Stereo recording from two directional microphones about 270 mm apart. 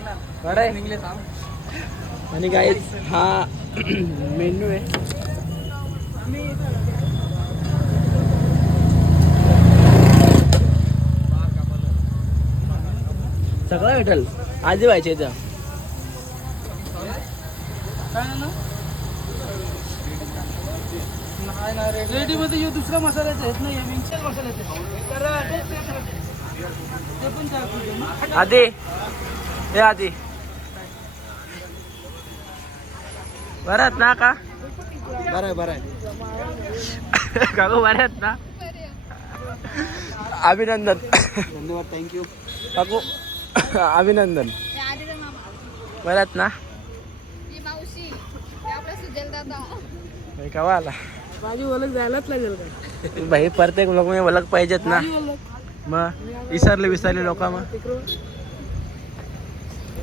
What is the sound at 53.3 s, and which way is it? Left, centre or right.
A man's voice, centre.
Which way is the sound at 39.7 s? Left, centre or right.
Centre.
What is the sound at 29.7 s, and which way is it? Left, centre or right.
Speech, centre.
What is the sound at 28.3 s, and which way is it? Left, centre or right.
Speech, centre.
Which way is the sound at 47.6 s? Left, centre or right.
Left.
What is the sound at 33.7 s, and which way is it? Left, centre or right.
Speech, centre.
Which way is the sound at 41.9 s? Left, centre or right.
Left.